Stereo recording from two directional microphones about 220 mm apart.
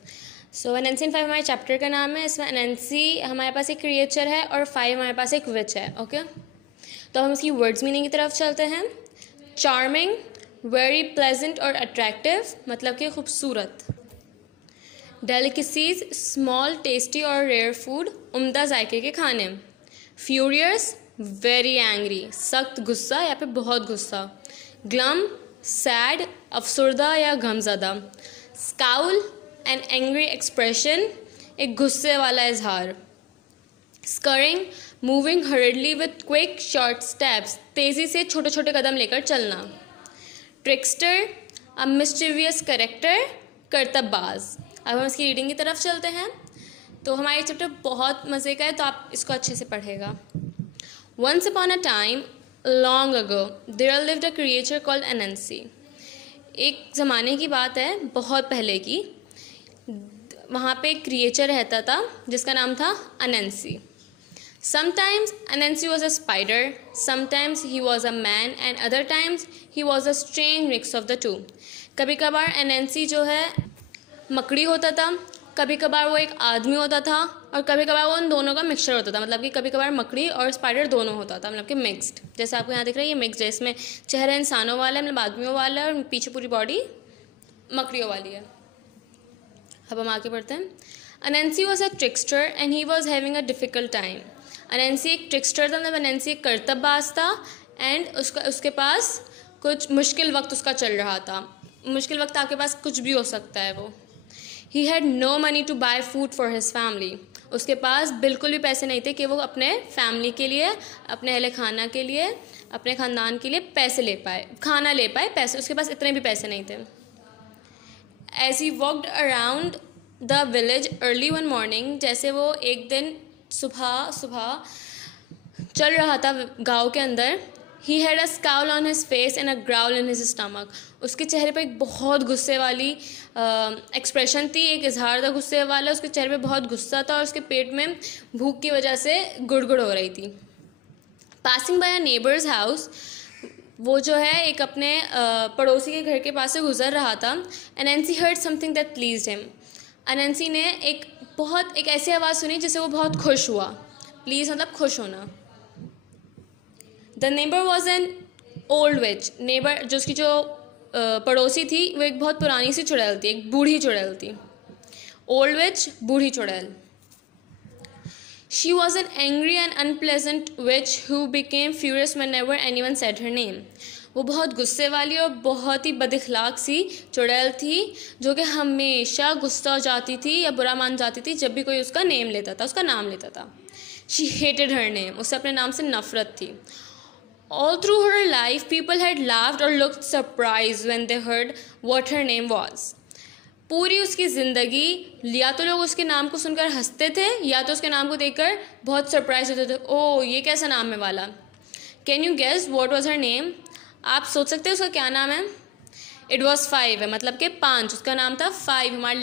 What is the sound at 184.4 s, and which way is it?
A woman's voice, 40° right (ahead or behind).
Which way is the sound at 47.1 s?
35° right (ahead or behind).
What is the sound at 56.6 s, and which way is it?
A woman's voice, 40° right (ahead or behind).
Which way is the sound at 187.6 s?
40° right (ahead or behind).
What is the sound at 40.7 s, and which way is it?
A woman's voice, 45° right (ahead or behind).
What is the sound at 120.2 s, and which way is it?
A woman's voice, 40° right (ahead or behind).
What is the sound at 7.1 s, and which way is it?
A woman's voice, 45° right (ahead or behind).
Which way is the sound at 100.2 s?
45° right (ahead or behind).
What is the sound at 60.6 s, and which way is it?
A woman's voice, 40° right (ahead or behind).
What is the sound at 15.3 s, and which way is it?
A woman's voice, 45° right (ahead or behind).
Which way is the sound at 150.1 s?
45° right (ahead or behind).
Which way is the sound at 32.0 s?
40° right (ahead or behind).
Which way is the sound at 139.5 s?
35° right (ahead or behind).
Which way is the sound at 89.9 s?
35° right (ahead or behind).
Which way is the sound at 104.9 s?
45° right (ahead or behind).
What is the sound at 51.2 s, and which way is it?
A woman's voice, 40° right (ahead or behind).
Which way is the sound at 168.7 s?
45° right (ahead or behind).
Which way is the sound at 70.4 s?
45° right (ahead or behind).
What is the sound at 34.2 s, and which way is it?
A woman's voice, 45° right (ahead or behind).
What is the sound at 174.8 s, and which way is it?
A woman's voice, 40° right (ahead or behind).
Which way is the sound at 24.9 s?
40° right (ahead or behind).